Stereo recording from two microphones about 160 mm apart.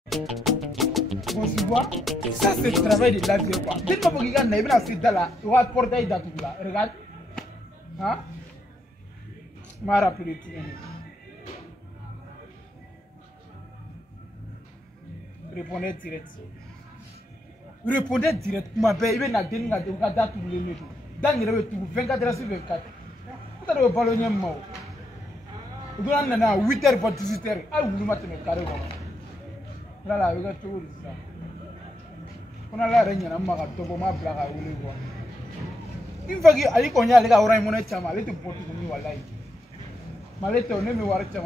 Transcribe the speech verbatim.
On se voit. Ça, c'est le travail de la vie. Dites-moi pour qu'il y a un là, il va porter dans tout là. Regarde. Hein? Je m'en rappelle tout. Répondez direct. Répondez direct. Ma belle, il va y avoir des gens qui vont tout le monde. Dans les vingt-quatre heures sur vingt-quatre. Vous avez un ballonnier mort. Vous avez huit heures pour dix-huit heures. Ah, vous avez un carré. Là, là, vous avez tout ça. On a la reine, on a ma toboma blaga ou les voix. Il faut qu'il y ait les gars, on a mon chama, les tout pour tout le monde. Malette, on est me voir chama.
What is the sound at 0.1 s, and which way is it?
Music, centre (ahead or behind).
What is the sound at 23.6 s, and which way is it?
Speech, 5° left (ahead or behind).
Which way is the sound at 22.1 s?
20° left (ahead or behind).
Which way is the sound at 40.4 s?
Centre (ahead or behind).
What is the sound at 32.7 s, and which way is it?
Speech, centre (ahead or behind).